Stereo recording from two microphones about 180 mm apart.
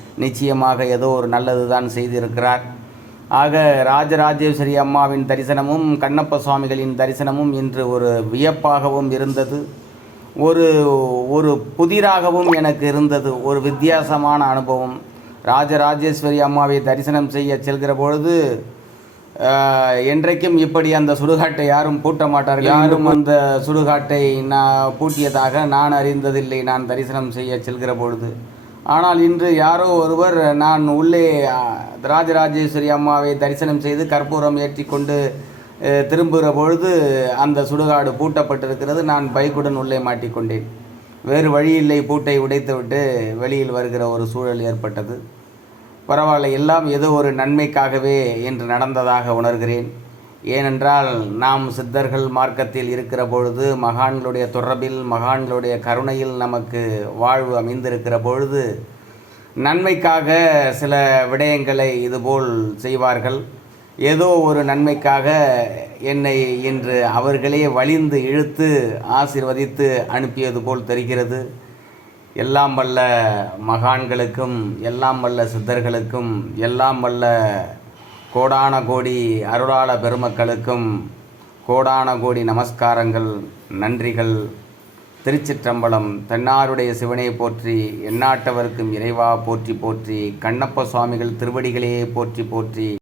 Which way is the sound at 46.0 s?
20° right (ahead or behind).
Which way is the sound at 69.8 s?
20° right (ahead or behind).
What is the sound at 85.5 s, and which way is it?
A man's voice, 15° right (ahead or behind).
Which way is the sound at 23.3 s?
20° right (ahead or behind).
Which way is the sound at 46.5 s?
20° right (ahead or behind).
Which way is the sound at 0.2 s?
15° right (ahead or behind).